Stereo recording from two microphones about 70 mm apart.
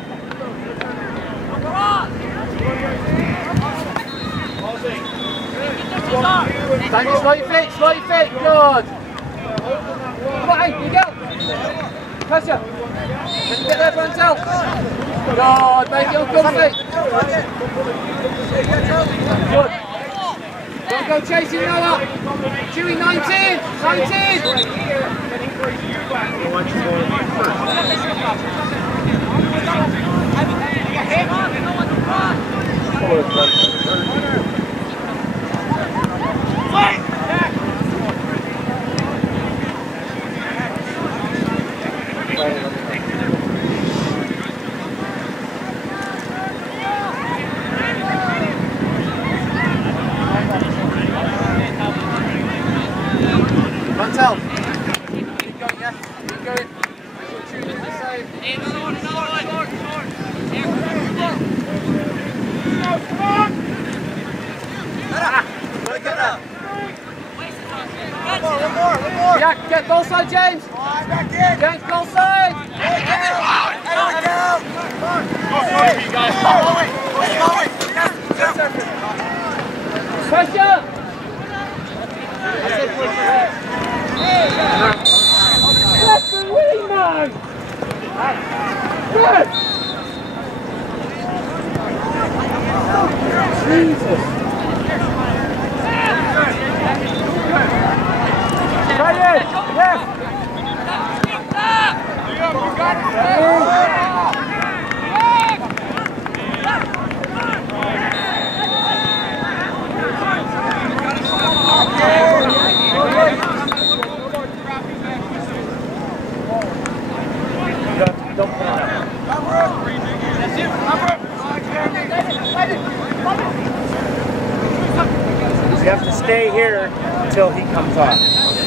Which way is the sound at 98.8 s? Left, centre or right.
Centre.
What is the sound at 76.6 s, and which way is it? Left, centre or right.
Speech, centre.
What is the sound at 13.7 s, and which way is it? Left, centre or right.
Speech, left.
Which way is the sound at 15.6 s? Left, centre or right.
Left.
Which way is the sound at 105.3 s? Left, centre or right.
Centre.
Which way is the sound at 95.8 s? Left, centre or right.
Centre.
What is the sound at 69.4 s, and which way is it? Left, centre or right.
Speech, left.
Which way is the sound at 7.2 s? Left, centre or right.
Left.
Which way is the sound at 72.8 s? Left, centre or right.
Centre.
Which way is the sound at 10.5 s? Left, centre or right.
Left.